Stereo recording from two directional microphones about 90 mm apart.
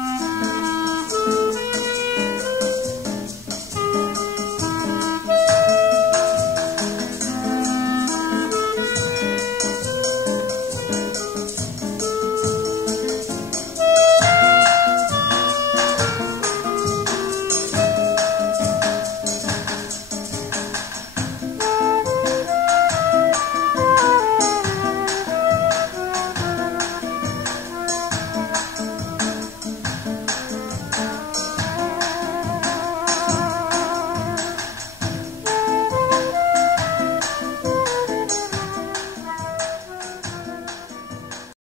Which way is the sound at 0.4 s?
30° right (ahead or behind).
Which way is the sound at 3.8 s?
30° right (ahead or behind).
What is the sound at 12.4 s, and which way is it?
Music, 35° right (ahead or behind).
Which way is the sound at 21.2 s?
35° right (ahead or behind).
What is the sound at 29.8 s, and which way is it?
Music, 35° right (ahead or behind).